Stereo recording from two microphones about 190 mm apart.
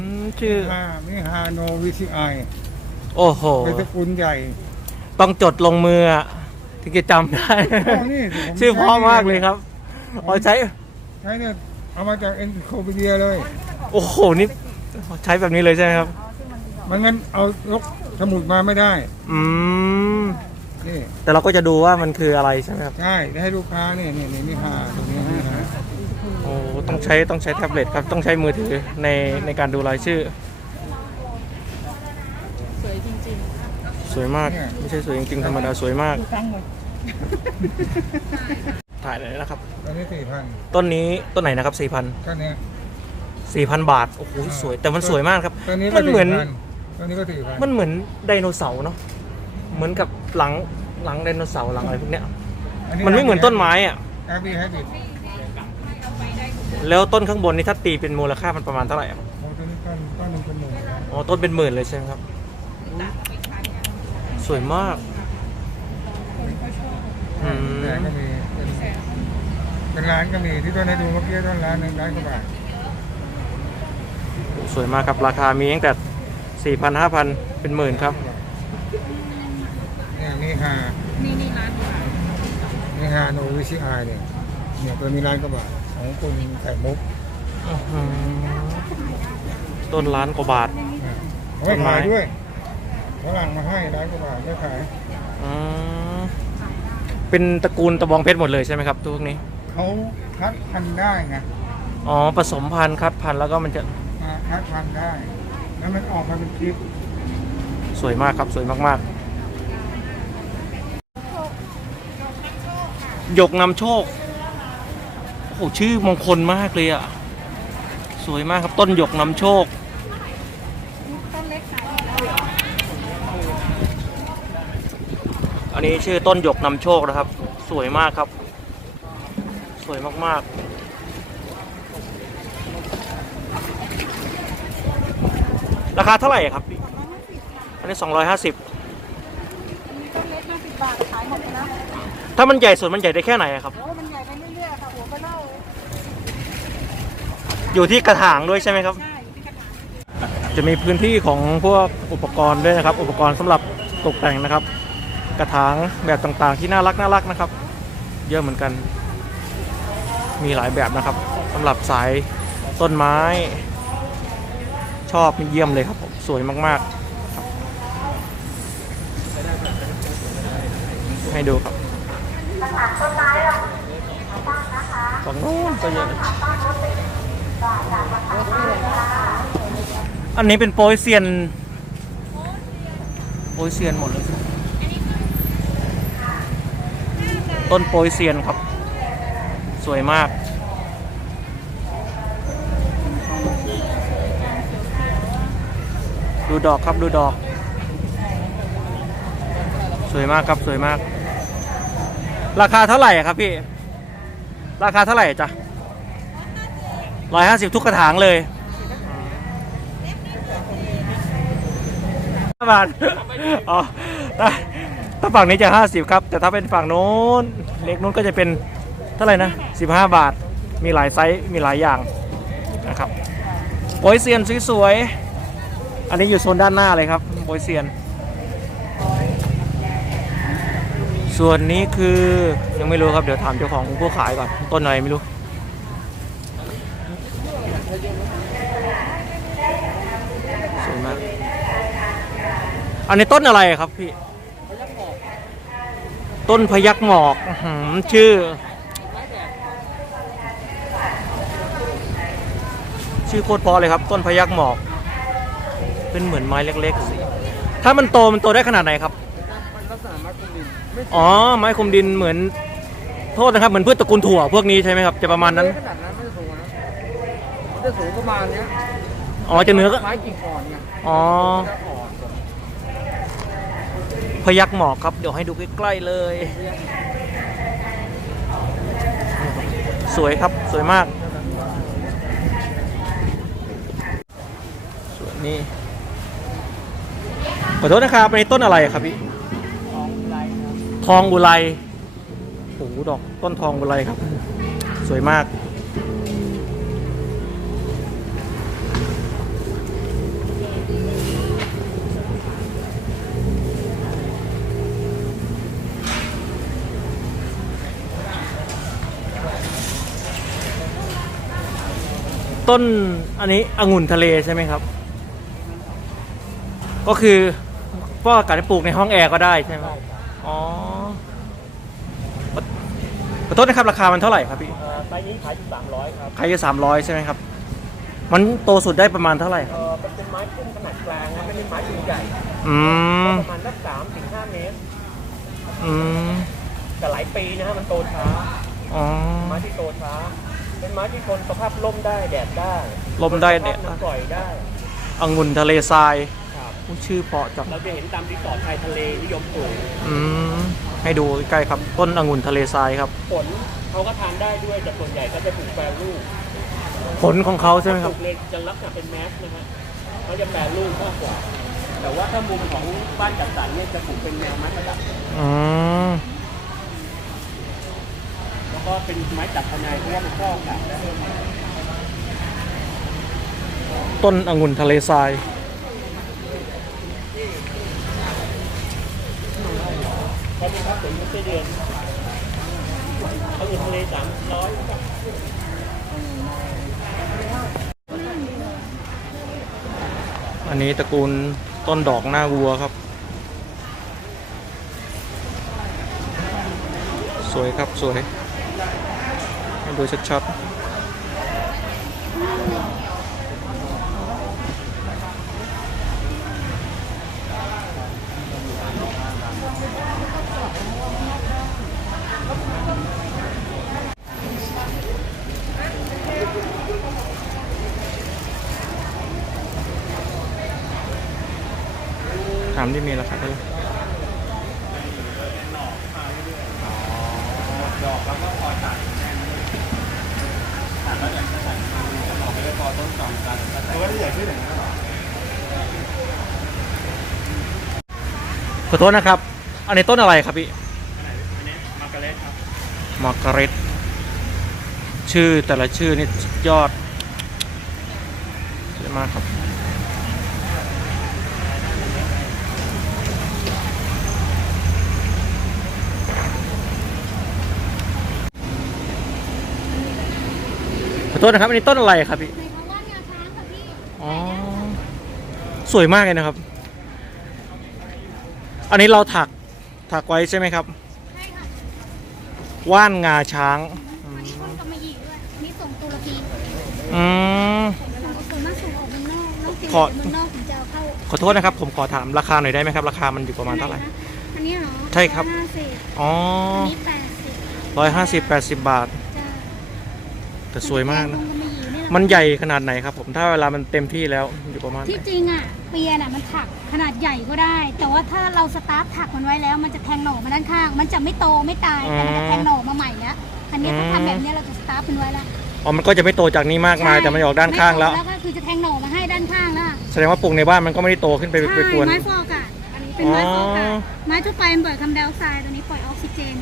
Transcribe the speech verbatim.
ชื่อฮามิฮาโนวิซิไอโอ้โหเป็นตระกูลใหญ่ต้องจดลงมือถึงจะจำได้ชื่อเพราะมากเลยครับอ๋อใช้ใช้เนี่ยเอามาจากเอ็นโควิเดียเลยโอ้โหนี่ใช้แบบนี้เลยใช่ไหมครับมันงั้นเอายกสมุดมาไม่ได้อืมนี่แต่เราก็จะดูว่ามันคืออะไรใช่ไหมครับใช่ให้ลูกค้าเนี่ยนี่นี่นี่ฮาตรงนี้นะโอ้ต้องใช้ต้องใช้แท็บเล็ตครับต้องใช้มือถือในในการดูรายชื่อสวยจริงๆสวยมากไม่ใช่สวยจริงๆธรรมดาสวยมากถ่ายเลยนะครับต้นนี้สี่พันต้นนี้ต้นไหนนะครับสี่พันต้นนี้สี่พันบาทโอ้โหสวยแต่มันสวยมากครับมันเหมือนต้นนี้ก็สี่พันมันเหมือนไดโนเสาร์เนาะเหมือนกับหลังหลังไดโนเสาร์หลังอะไรพวกเนี้ยมันไม่เหมือนต้นไม้อ่ะแล้วต้นข้างบนนี่ถ้าตีเป็นมูลค่ามันประมาณเท่าไหร่ครับอ๋อต้นนี้ต้นต้นหนึ่งเป็นหมื่นอ๋อต้นเป็นหมื่นเลยใช่ไหมครับสวยมากอืมก็มีเป็นร้านก็มีที่ต้นให้ดูเมื่อกี้ต้นร้านหนึ่งร้านกว่าบาทสวยมากครับราคามีตั้งแต่สี่พันห้าพันเป็นหมื่นครับเนี่ยนี่ฮานี่นี่ร้านกว่านี่ฮาโนวิชิไอเนี่ยเนี่ยตัวมีร้านกว่าบาทของคุณไข่มุกต้นล้านกว่าบาทไม่ขายด้วยฝรั่งมาให้ร้านกว่าบาทไม่ขายเป็นตระกูลตะบองเพชรหมดเลยใช่ไหมครับตัวนี้เขาคัดพันธุ์ได้ไงอ๋อผสมพันธุ์คัดพันธุ์แล้วก็มันจะคัดพันธุ์ได้แล้วมันออกมาเป็นคลิปสวยมากครับสวยมากๆหยกนำโชคโอ้โหชื่อมงคลมากเลยอ่ะสวยมากครับต้นหยกนำโชคอันนี้ชื่อต้นหยกนำโชคนะครับสวยมากครับสวยมากๆราคาเท่าไหร่ครับอันนี้สองร้อยห้าสิบต้นเล็กห้าสิบบาทขายหมดแล้วถ้ามันใหญ่สุดมันใหญ่ได้แค่ไหนครับโอ้มันใหญ่ไปเรื่อยๆค่ะหัวก็เล่าอยู่ที่กระถางด้วยใช่ไหมครับใช่อยู่ที่กระถางจะมีพื้นที่ของพวกอุปกรณ์ด้วยนะครับอุปกรณ์สำหรับตกแต่งนะครับกระถางแบบต่างๆที่น่ารักน่ารักนะครับเยอะเหมือนกันมีหลายแบบนะครับสำหรับสายต้นไม้ชอบเยี่ยมเลยครับผมสวยมากๆให้ดูครับฝั่งโน้นก็เยอะอันนี้เป็นโปยเซียนโปยเซียนหมดเลยต้นโปยเซียนครับสวยมากดูดอกครับดูดอกสวยมากครับสวยมากราคาเท่าไหร่ครับพี่ราคาเท่าไหร่จ๊ะร้อยห้าสิบทุกกระถางเลยห้าบาทอ๋อถ้าฝั่งนี้จะห้าสิบครับแต่ถ้าเป็นฝั่งโน้นเล็กโน้นก็จะเป็นเท่าไหร่นะสิบห้าบาทมีหลายไซส์มีหลายอย่างนะครับโปยเซียนสวยๆอันนี้อยู่โซนด้านหน้าเลยครับโปยเซียนส่วนนี้คือยังไม่รู้ครับเดี๋ยวถามเจ้าของผู้ขายก่อนต้นไหนไม่รู้สวยมากอันนี้ต้นอะไรครับพี่ต้นพยัคฆ์หมอกชื่อชื่อโคตรเพราะเลยครับต้นพยัคฆ์หมอกเป็นเหมือนไม้เล็กๆสิถ้ามันโตมันโตได้ขนาดไหนครับ อ๋อไม้คมดินเหมือนโทษนะครับเหมือนพืชตระกูลถั่วพวกนี้ใช่ไหมครับจะประมาณนั้นขนาดนั้นไม่สูงนะจะสูงประมาณนี้อ๋อจะเนื้อก็ไม้กิ่งอ่อนเนี่ยอ๋อพยัคฆ์หมอกครับเดี๋ยวให้ดูใกล้ๆเลยสวยครับสวยมากส่วนนี้ขอโทษนะครับในต้นอะไรครับพี่ทองอุไรโอ้โหดอกต้นทองอุไรครับสวยมากต้นอันนี้องุ่นทะเลใช่ไหมครับก็คือฟอกอากาศปลูกในห้องแอร์ก็ได้ใช่ไหมอ๋อขอโทษนะครับราคามันเท่าไหร่ครับพี่ไซส์นี้ขายอยู่สามร้อยครับขายอยู่สามร้อยใช่ไหมครับมันโตสุดได้ประมาณเท่าไหร่ครับเป็นไม้พุ่มขนาดกลางไม่เป็นไม้ใหญ่อืมประมาณสักสามถึงห้าเมตรอืมแต่หลายปีนะฮะมันโตช้าอ๋อไม้ที่โตช้าเป็นไม้ที่ทนสภาพลมได้แดดได้ลมได้แดดน้ำปล่อยได้องุ่นทะเลทรายชื่อเพาะจังเราจะเห็นตามรีสอร์ทชายทะเลนิยมปลูกอืมให้ดูใกล้ครับต้นองุ่นทะเลทรายครับผลเขาก็ทานได้ด้วยแต่ส่วนใหญ่ก็จะปลูกแปรรูปผลของเขาใช่ไหมครับปลูกเลยจะลักษณะเป็นแมสนะฮะเขาจะแปรรูปมากกว่าแต่ว่าถ้ามุมของบ้านจัดสรรเนี่ยจะปลูกเป็นแนวไม้ประดับอืมแล้วก็เป็นไม้จัดภายในเพราะว่ามันฟอกอากาศได้ต้นองุ่นทะเลทรายเขาเป็นพักถึงไม่ใช่เดือนเขาอยู่ทะเลสามร้อยอันนี้ตระกูลต้นดอกหน้าวัวครับสวยครับสวยให้ดูชัดๆถามที่มีราคาเท่าไหร่ดอกแล้วก็พอตัดตัดแล้วเดี๋ยวจะตัดดอกไม่ได้พอต้นสองกันเพราะว่าที่ใหญ่ขึ้นอย่างนั้นหรอขอโทษนะครับอันนี้ต้นอะไรครับพี่อันนี้มาร์การ์เร็ตครับมาร์การ์เร็ตชื่อแต่ละชื่อนี่ยอดสวยมากครับขอโทษนะครับอันนี้ต้นอะไรครับพี่อ๋อสวยมากเลยนะครับอันนี้เราถักถักไว้ใช่ไหมครับใช่ค่ะว่านงาช้างอันนี้คนกำมะหยี่ด้วยอันนี้ส่งตุรกีอืมส่วนมากส่งออกเมืองนอกนอกเมืองนอกถึงจะเข้าขอโทษนะครับผมขอถามราคาหน่อยได้ไหมครับราคามันอยู่ประมาณเท่าไหร่อันนี้เหรอใช่ครับอ๋ออันนี้แปดสิบร้อยห้าสิบแปดสิบบาทแต่สวยมากนะมันใหญ่ขนาดไหนครับผมถ้าเวลามันเต็มที่แล้วอยู่ประมาณที่จริงอ่ะเปียน่ะมันถักขนาดใหญ่ก็ได้แต่ว่าถ้าเราสตาร์ทถักมันไว้แล้วมันจะแทงหน่อมาด้านข้างมันจะไม่โตไม่ตายแต่มันจะแทงหน่อมาใหม่เนี้ยอันนี้ถ้าทำแบบนี้เราจะสตาร์ทมันไว้แล้วอ๋อมันก็จะไม่โตจากนี้มากมายแต่มันออกด้านข้างแล้วแล้วก็คือจะแทงหน่อมาให้ด้านข้างแล้วแสดงว่าปลูกในบ้านมันก็ไม่ได้โตขึ้นไปไปกวนไม้ฟอกอ่ะเป็นไม้ฟอกอ่ะไม้ทั่วไปมันปล่อยคาร์บอนไดออกไซด์ตัวนี้ปล่อยออกซิเจน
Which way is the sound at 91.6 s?
45° left (ahead or behind).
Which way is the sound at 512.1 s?
60° left (ahead or behind).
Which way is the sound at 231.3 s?
Centre (ahead or behind).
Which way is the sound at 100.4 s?
50° left (ahead or behind).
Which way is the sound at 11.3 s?
40° left (ahead or behind).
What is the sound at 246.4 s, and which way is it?
Speech, 5° left (ahead or behind).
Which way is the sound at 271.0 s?
5° left (ahead or behind).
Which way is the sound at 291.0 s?
5° left (ahead or behind).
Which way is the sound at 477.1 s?
Centre (ahead or behind).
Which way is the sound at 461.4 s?
10° left (ahead or behind).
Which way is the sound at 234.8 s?
5° left (ahead or behind).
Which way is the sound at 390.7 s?
5° right (ahead or behind).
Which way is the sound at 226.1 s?
15° left (ahead or behind).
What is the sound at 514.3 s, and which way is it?
Speech, 60° left (ahead or behind).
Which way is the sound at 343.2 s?
Centre (ahead or behind).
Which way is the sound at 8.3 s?
Centre (ahead or behind).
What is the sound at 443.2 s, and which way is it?
Speech, 5° right (ahead or behind).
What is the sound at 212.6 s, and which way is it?
Speech, 10° left (ahead or behind).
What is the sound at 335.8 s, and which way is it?
Speech, 10° left (ahead or behind).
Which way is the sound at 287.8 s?
5° left (ahead or behind).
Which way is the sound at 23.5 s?
35° left (ahead or behind).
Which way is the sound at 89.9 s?
Centre (ahead or behind).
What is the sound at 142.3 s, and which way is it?
Speech, 5° right (ahead or behind).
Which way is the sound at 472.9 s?
5° right (ahead or behind).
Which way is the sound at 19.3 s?
15° left (ahead or behind).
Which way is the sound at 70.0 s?
65° left (ahead or behind).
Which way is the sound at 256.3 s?
5° left (ahead or behind).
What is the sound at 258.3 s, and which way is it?
Speech, 5° left (ahead or behind).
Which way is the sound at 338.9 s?
5° left (ahead or behind).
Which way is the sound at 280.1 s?
Centre (ahead or behind).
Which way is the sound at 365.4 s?
5° left (ahead or behind).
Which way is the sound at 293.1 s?
10° left (ahead or behind).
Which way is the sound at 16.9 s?
30° left (ahead or behind).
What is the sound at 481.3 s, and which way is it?
Speech, 5° right (ahead or behind).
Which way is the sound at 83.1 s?
55° left (ahead or behind).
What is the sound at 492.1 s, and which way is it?
Speech, 5° left (ahead or behind).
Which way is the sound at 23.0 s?
40° left (ahead or behind).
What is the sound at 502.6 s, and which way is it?
Speech, 55° left (ahead or behind).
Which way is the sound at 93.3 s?
45° left (ahead or behind).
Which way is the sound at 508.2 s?
45° left (ahead or behind).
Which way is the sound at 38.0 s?
45° left (ahead or behind).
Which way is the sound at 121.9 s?
Centre (ahead or behind).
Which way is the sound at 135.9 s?
Centre (ahead or behind).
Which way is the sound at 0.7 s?
40° left (ahead or behind).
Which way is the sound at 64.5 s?
Centre (ahead or behind).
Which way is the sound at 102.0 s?
Centre (ahead or behind).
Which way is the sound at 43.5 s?
Centre (ahead or behind).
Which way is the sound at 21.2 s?
15° left (ahead or behind).